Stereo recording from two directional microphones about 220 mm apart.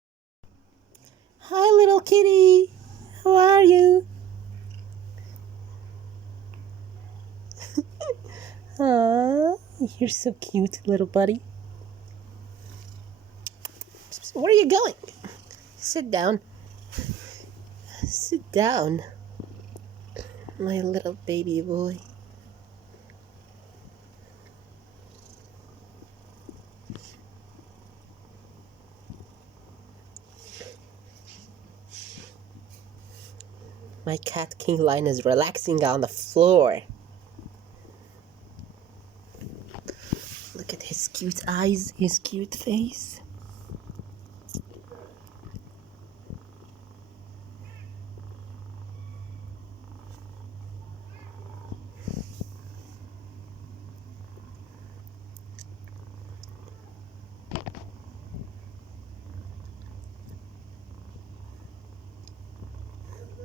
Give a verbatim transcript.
Hi, little kitty. How are you? Aww, you're so cute, little buddy. Where are you going? Sit down. Sit down, my little baby boy. My cat King Lion is relaxing on the floor. Look at his cute eyes, his cute face.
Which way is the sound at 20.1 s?
15° right (ahead or behind).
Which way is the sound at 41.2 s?
60° right (ahead or behind).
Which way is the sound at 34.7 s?
25° right (ahead or behind).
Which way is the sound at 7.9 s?
20° right (ahead or behind).